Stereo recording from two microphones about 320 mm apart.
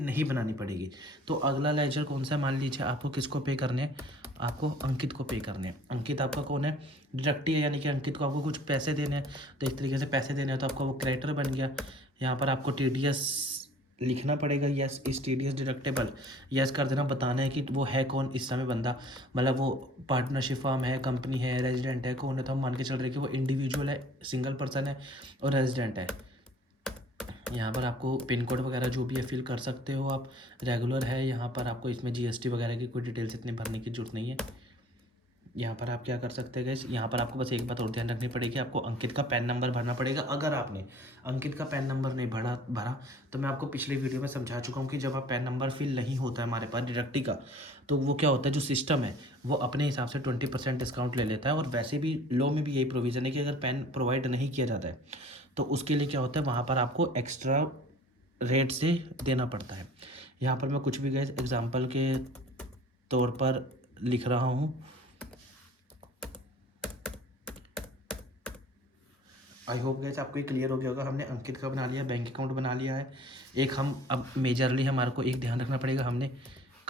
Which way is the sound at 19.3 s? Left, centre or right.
Centre.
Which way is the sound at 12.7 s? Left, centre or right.
Centre.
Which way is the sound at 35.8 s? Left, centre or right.
Centre.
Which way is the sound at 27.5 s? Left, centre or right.
Centre.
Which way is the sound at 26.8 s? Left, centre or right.
Centre.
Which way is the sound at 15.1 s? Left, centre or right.
Centre.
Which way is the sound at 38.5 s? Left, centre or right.
Centre.